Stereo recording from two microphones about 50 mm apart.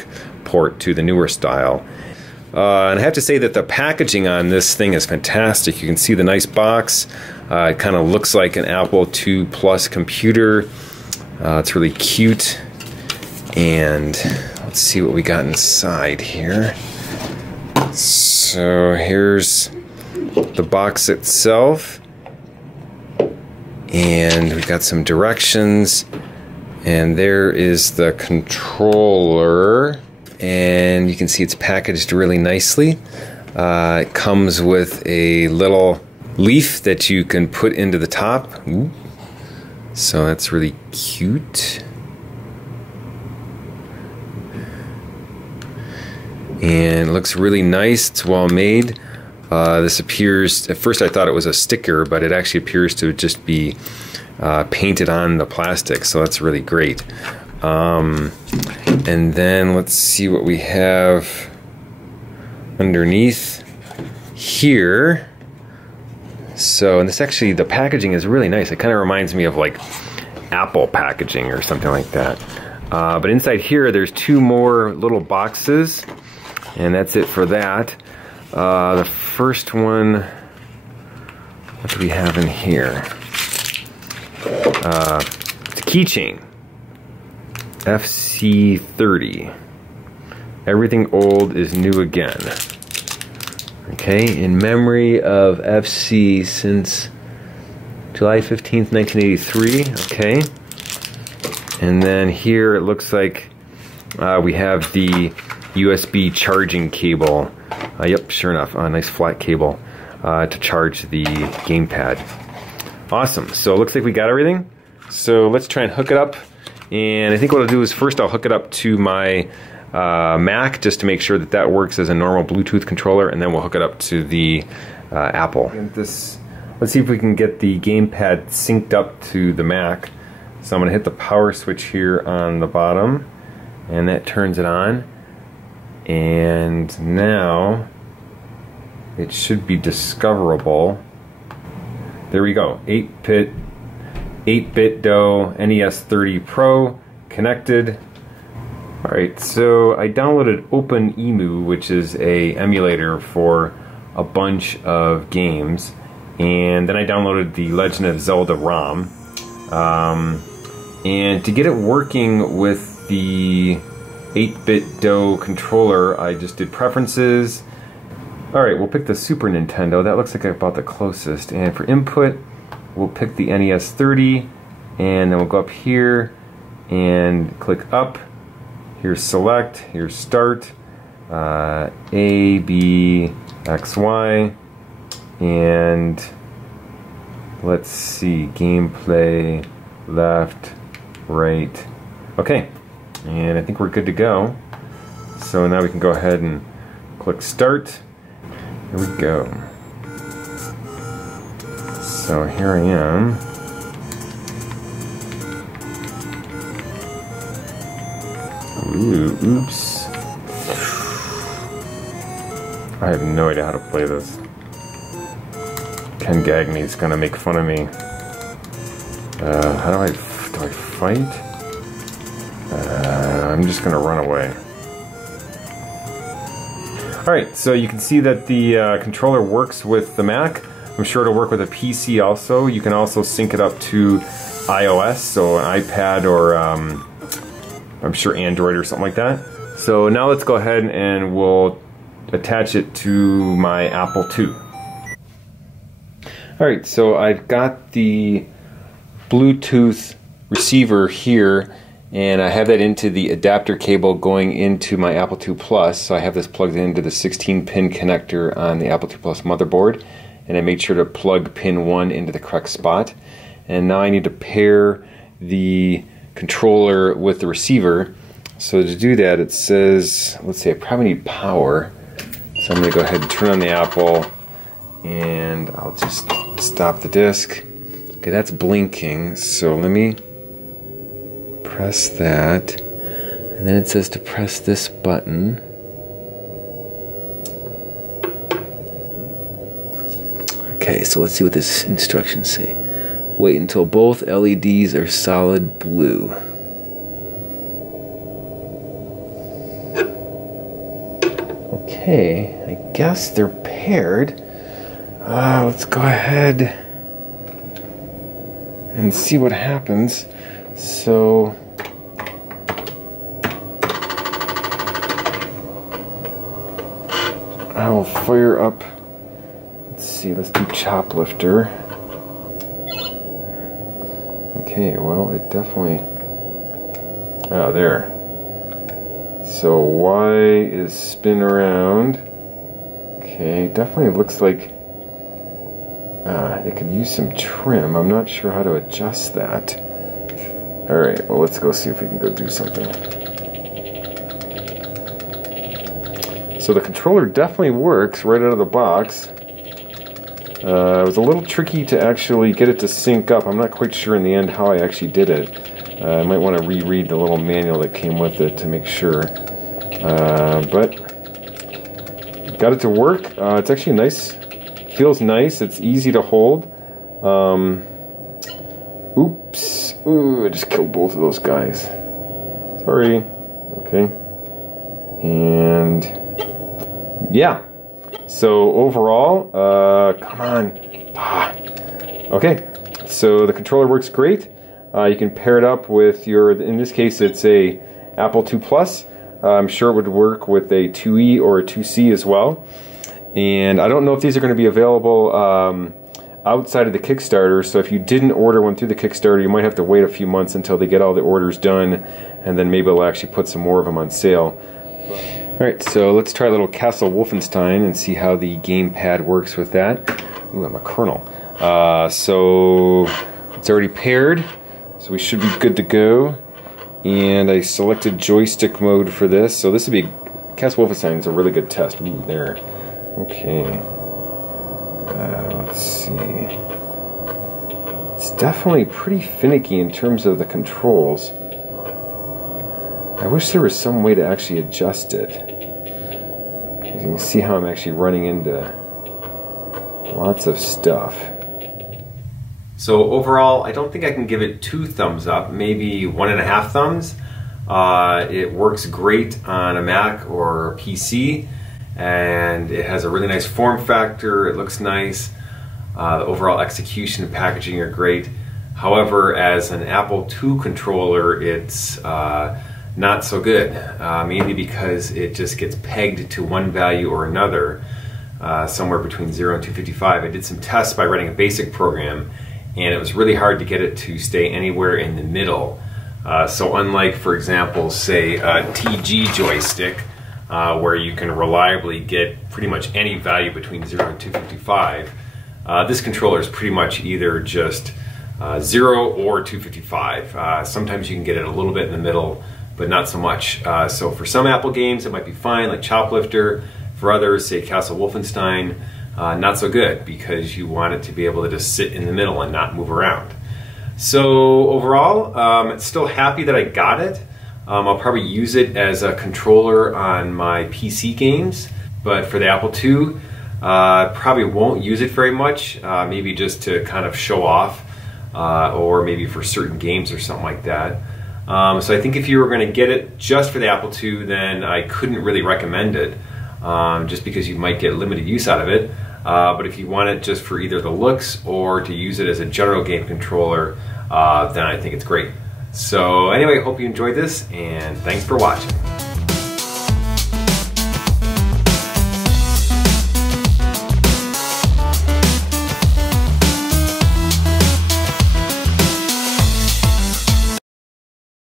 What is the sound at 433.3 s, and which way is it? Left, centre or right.
Speech, right.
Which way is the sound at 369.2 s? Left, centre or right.
Centre.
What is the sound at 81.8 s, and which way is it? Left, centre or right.
Speech, centre.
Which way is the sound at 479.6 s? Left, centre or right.
Centre.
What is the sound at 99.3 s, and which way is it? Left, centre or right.
Speech, right.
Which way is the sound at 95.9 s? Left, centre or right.
Centre.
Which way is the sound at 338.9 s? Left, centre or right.
Right.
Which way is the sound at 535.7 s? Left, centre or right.
Centre.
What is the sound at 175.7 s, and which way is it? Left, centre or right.
Speech, right.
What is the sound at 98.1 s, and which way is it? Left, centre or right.
Speech, centre.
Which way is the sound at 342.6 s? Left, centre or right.
Centre.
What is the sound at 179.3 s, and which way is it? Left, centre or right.
Speech, centre.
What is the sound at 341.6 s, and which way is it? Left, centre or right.
Speech, right.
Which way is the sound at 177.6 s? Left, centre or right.
Centre.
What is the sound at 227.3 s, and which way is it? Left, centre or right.
Speech, centre.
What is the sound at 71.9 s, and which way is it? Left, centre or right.
Speech, centre.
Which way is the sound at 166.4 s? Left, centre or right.
Right.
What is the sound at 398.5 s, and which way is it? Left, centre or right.
Speech, centre.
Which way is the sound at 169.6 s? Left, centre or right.
Right.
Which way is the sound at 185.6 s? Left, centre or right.
Right.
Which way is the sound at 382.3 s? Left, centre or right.
Centre.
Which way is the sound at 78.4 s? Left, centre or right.
Centre.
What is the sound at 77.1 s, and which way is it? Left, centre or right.
Speech, right.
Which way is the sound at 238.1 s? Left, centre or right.
Right.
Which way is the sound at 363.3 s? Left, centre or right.
Centre.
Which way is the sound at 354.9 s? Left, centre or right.
Right.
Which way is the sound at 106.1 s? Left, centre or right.
Right.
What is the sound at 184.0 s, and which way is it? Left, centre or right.
Speech, right.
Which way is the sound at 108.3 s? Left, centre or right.
Right.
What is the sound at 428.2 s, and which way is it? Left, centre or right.
Speech, right.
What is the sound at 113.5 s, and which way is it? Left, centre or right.
Speech, right.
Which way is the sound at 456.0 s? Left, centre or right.
Centre.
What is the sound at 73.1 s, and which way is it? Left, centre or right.
Speech, right.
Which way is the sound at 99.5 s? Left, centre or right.
Centre.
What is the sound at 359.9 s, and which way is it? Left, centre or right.
Speech, centre.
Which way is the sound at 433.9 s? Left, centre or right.
Centre.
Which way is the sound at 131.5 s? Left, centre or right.
Right.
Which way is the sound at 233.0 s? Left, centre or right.
Right.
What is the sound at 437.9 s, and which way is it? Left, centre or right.
Speech, centre.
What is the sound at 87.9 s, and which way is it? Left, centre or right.
Speech, right.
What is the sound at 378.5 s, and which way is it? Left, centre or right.
Speech, centre.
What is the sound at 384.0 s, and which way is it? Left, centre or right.
Speech, centre.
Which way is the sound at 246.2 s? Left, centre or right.
Centre.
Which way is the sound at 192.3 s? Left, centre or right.
Right.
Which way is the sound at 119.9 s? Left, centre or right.
Centre.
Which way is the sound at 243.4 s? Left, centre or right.
Right.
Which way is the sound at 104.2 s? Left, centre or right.
Centre.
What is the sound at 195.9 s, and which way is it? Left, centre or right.
Speech, right.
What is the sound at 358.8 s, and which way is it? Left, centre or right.
Speech, centre.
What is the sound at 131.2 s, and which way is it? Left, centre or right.
Speech, right.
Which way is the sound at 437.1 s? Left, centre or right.
Right.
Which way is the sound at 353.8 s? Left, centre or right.
Centre.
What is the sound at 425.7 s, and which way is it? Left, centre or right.
Speech, right.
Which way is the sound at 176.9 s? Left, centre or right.
Right.